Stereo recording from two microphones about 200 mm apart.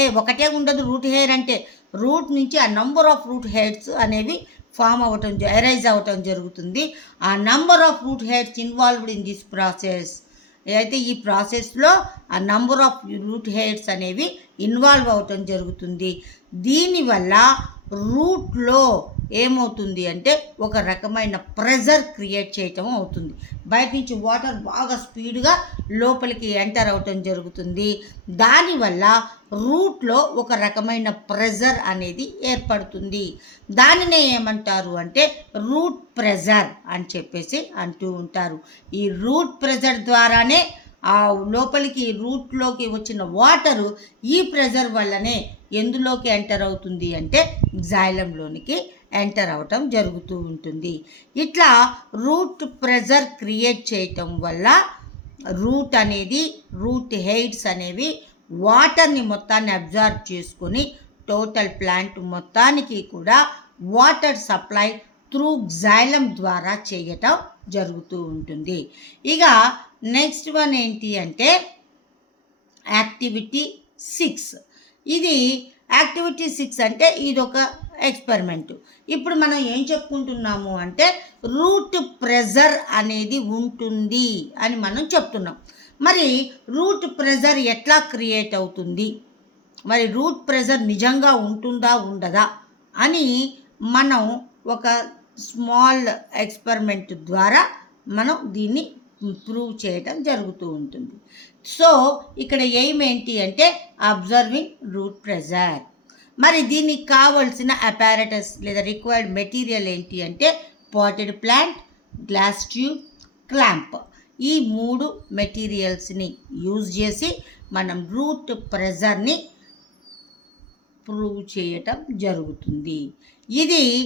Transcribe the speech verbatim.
ఒకటే ఉండదు root hair అంటే. రూట్ నుంచి ఆ నంబర్ ఆఫ్ రూట్ హెయిర్స్ అనేవి ఫామ్ అవ్వటం అరైజ్ అవ్వటం జరుగుతుంది. ఆ number of root hairs involved in this process. అయితే ఈ ప్రాసెస్లో ఆ నంబర్ ఆఫ్ రూట్ హెయిర్స్ అనేవి ఇన్వాల్వ్ అవ్వటం జరుగుతుంది. దీనివల్ల రూట్లో ఏమవుతుంది అంటే ఒక రకమైన ప్రెజర్ క్రియేట్ చేయటం అవుతుంది. బయట నుంచి వాటర్ బాగా స్పీడ్గా లోపలికి ఎంటర్ అవటం జరుగుతుంది. దానివల్ల రూట్లో ఒక రకమైన ప్రెజర్ అనేది ఏర్పడుతుంది. దానినే ఏమంటారు అంటే రూట్ ప్రెజర్ అని చెప్పేసి అంటూ ఉంటారు. ఈ రూట్ ప్రెజర్ ద్వారానే ఆ లోపలికి రూట్లోకి వచ్చిన వాటరు ఈ ప్రెజర్ వల్లనే ఎందులోకి ఎంటర్ అవుతుంది అంటే జైలంలోనికి ఎంటర్ అవటం జరుగుతూ ఉంటుంది. ఇట్లా రూట్ ప్రెజర్ క్రియేట్ చేయటం వల్ల రూట్ అనేది రూట్ హెయిర్స్ అనేవి వాటర్ని మొత్తాన్ని అబ్జార్బ్ చేసుకొని టోటల్ ప్లాంట్ మొత్తానికి కూడా వాటర్ సప్లై త్రూ జైలం ద్వారా చేయటం జరుగుతూ ఉంటుంది. ఇక నెక్స్ట్ వన్ ఏంటి అంటే యాక్టివిటీ సిక్స్. ఇది యాక్టివిటీ సిక్స్ అంటే ఇది ఒక ఎక్స్పెరిమెంటు. ఇప్పుడు మనం ఏం చెప్పుకుంటున్నాము అంటే రూట్ ప్రెజర్ అనేది ఉంటుంది అని మనం చెప్తున్నాం. మరి రూట్ ప్రెజర్ ఎట్లా క్రియేట్ అవుతుంది, మరి రూట్ ప్రెజర్ నిజంగా ఉంటుందా ఉండదా అని మనం ఒక స్మాల్ ఎక్స్పెరిమెంట్ ద్వారా మనం దీన్ని ప్రూవ్ చేయటం జరుగుతూ ఉంటుంది. సో ఇక్కడ ఎయిమ్ ఏంటి అంటే అబ్జర్వింగ్ రూట్ ప్రెజర్. మరి దీనికి కావలసిన అపారటస్ లేదా రిక్వైర్డ్ మెటీరియల్ ఏంటి అంటే potted plant, glass tube, clamp. ఈ మూడు మెటీరియల్స్ని యూజ్ చేసి మనం రూట్ ప్రెజర్ని ప్రూవ్ చేయటం జరుగుతుంది. ఇది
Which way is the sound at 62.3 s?
55° left (ahead or behind).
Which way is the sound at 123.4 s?
60° left (ahead or behind).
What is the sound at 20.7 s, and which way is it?
A woman's voice, 60° left (ahead or behind).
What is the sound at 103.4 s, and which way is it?
A woman's voice, 60° left (ahead or behind).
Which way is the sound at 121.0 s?
60° left (ahead or behind).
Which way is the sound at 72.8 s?
60° left (ahead or behind).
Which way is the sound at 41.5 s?
60° left (ahead or behind).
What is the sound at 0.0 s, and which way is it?
A woman's voice, 55° left (ahead or behind).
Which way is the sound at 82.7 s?
55° left (ahead or behind).